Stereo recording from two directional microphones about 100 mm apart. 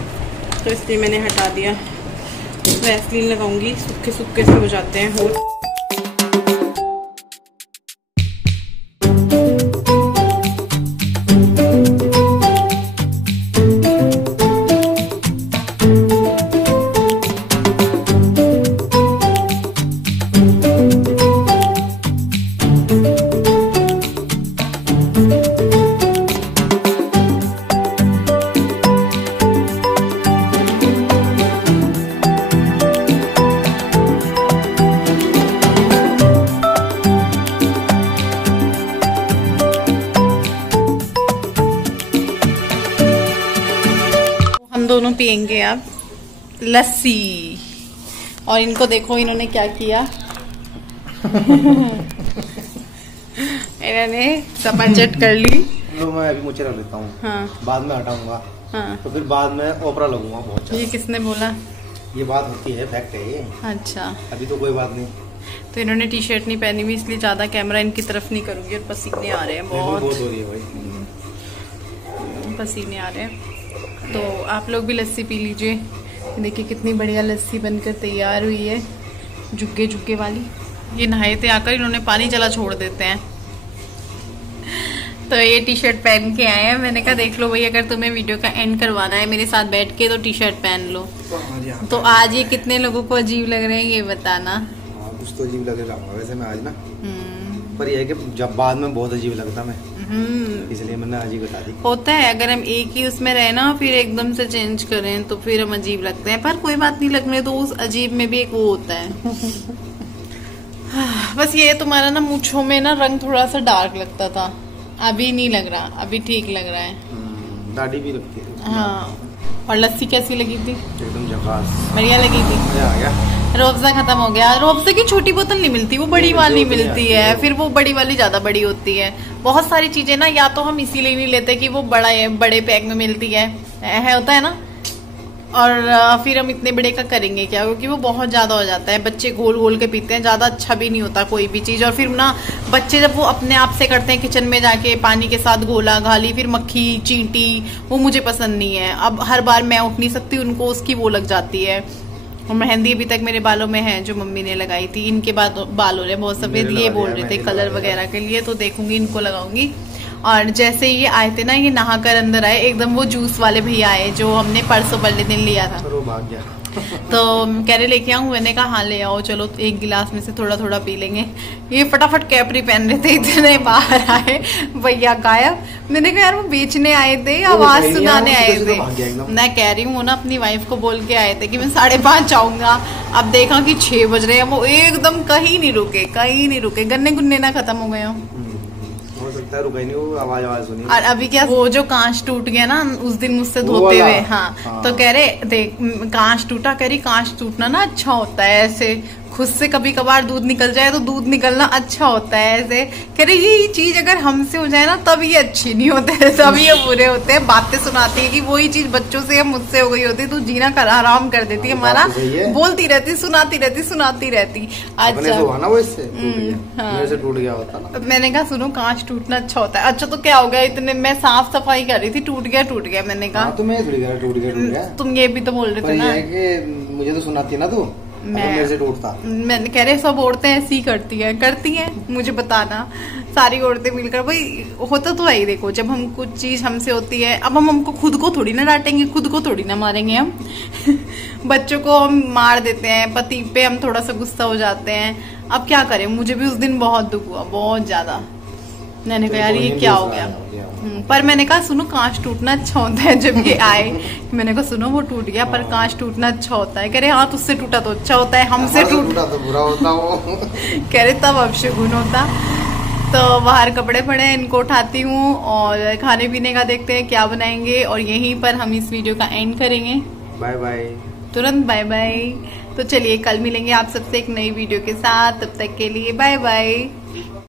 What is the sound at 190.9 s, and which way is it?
A woman's voice, 40° left (ahead or behind).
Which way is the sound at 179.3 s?
40° left (ahead or behind).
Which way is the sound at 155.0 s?
50° left (ahead or behind).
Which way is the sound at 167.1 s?
45° left (ahead or behind).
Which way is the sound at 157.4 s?
25° left (ahead or behind).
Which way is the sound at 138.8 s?
45° left (ahead or behind).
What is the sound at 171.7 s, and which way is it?
A woman's voice, 40° left (ahead or behind).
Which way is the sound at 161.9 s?
35° left (ahead or behind).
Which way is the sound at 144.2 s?
40° left (ahead or behind).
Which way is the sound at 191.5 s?
25° left (ahead or behind).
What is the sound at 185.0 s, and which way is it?
A woman's voice, 35° left (ahead or behind).